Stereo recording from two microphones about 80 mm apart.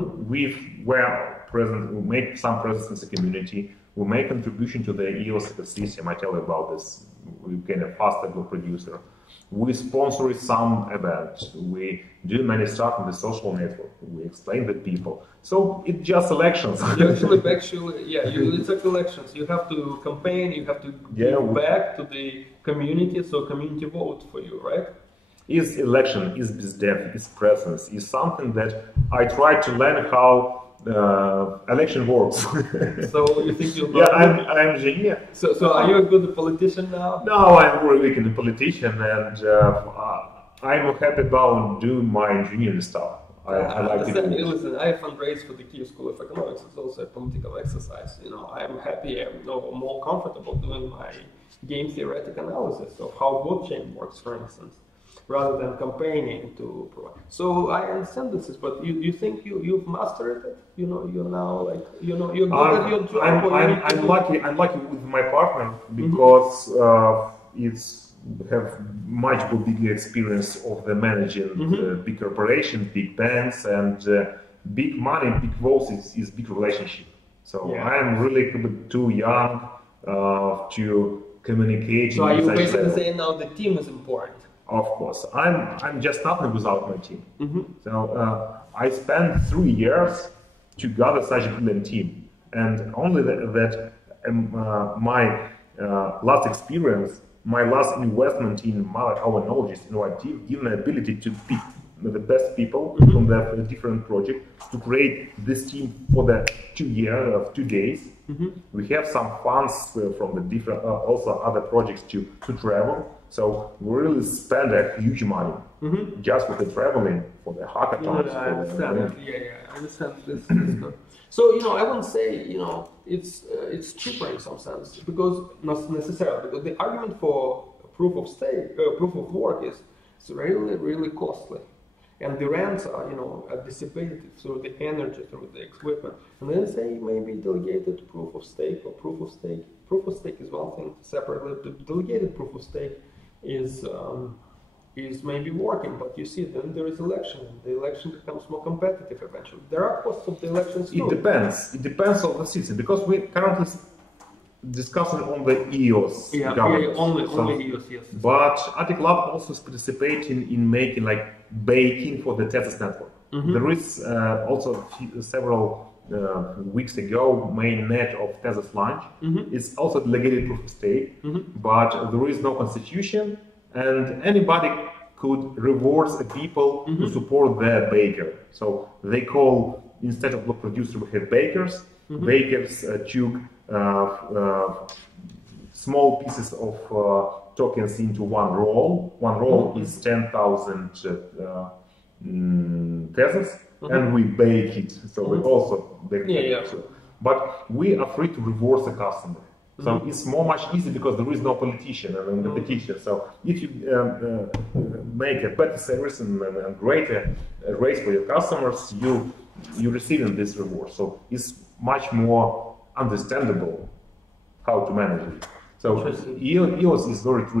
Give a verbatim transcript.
We were present, we made some presence in the community, we made contribution to the E O S ecosystem. I tell you about this. We became a fast agro producer. We sponsored some events. We do many stuff in the social network. We explain to people. So it's just elections. Actually, actually, yeah, you, it's like elections. You have to campaign. You have to yeah, give back to the community, so community vote for you, right? Is election, is BizDev, is presence, is something that I try to learn how uh, election works. So you think you're? Yeah, I'm I'm engineer. So so are you a good politician now? No, I'm very weak in the politician, and uh, I'm happy about doing my engineering stuff. I, I, I like it. Listen, I fundraise for the Kyiv School of Economics. It's also a political exercise. You know, I'm happy. I'm no, more comfortable doing my game theoretic analysis of how blockchain works, for instance, rather than campaigning to provide. So I understand this, but you, you think you, you've mastered it? You know, you're now like, you know, you're good I'm, at your job? I'm, I'm, I'm lucky, I'm lucky with my partner because mm-hmm. uh, it's have much bigger experience of the managing mm-hmm. uh, big corporations, big banks, and uh, big money, big growth is, is big relationship. So yeah. I'm really too young uh, to communicate. So are you basically saying now the team is important? Of course, I'm I'm just nothing without my team. Mm-hmm. So uh, I spent three years to gather such a brilliant team, and only that, that um, uh, my uh, last experience, my last investment in my, our knowledge is innovative, given the ability to pick the best people mm-hmm. from the, the different projects to create this team for the two years of two days. Mm-hmm. We have some funds uh, from the different uh, also other projects to to travel. So we really spend a huge money mm-hmm. just for the traveling, for the hackathons. Yeah, I understand. The, yeah, yeah, I understand this. this so you know, I wouldn't say you know it's uh, it's cheaper in some sense because not necessarily because the argument for proof of stake, uh, proof of work is it's really really costly, and the rents are you know are dissipated through the energy, through the equipment, and then say maybe delegated proof of stake or proof of stake. Proof of stake is one thing separately. The delegated proof of stake is um, is maybe working, but you see then there is election and the election becomes more competitive eventually. There are costs of the elections too. It depends. It depends on the system because we're currently discussing on the E O S yeah, government. Yeah, only, so, only E O S, yes. But Attic Lab also is participating in making like baking for the Tethys network. Mm-hmm. There is uh, also few, several Uh, weeks ago, mainnet of Tethys launch. Mm-hmm. It's also delegated proof of stake, mm-hmm. but there is no constitution, and anybody could reward the people mm-hmm. who support their baker. So they call, instead of block producer, we have bakers. Mm-hmm. Bakers uh, took uh, uh, small pieces of uh, tokens into one roll. One roll mm-hmm. is ten thousand uh, mm, Tethys. Mm-hmm. And we bake it, so mm-hmm. we also bake yeah, it. Yeah. But we are free to reward the customer. So mm-hmm. it's more much easier because there is no politician and mm-hmm. competition. So if you um, uh, make a better service and a greater race for your customers, you you receiving this reward. So it's much more understandable how to manage it. So E O S is very true.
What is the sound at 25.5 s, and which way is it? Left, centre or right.
Speech, centre.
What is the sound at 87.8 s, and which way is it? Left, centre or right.
Speech, centre.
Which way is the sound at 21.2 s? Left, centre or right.
Centre.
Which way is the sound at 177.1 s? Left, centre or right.
Centre.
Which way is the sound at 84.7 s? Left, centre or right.
Centre.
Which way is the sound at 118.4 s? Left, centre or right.
Centre.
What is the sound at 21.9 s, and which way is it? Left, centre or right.
Speech, centre.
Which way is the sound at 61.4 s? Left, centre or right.
Centre.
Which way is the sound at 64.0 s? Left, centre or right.
Centre.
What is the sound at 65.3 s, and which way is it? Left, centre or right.
Speech, centre.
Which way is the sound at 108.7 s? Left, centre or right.
Centre.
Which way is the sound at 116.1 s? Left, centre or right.
Centre.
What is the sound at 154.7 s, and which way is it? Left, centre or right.
Speech, centre.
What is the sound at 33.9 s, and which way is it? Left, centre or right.
Speech, centre.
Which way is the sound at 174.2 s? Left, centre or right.
Centre.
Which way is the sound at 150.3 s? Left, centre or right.
Centre.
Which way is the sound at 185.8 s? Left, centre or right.
Centre.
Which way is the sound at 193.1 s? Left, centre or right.
Centre.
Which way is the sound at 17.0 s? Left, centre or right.
Centre.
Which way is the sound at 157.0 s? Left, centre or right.
Centre.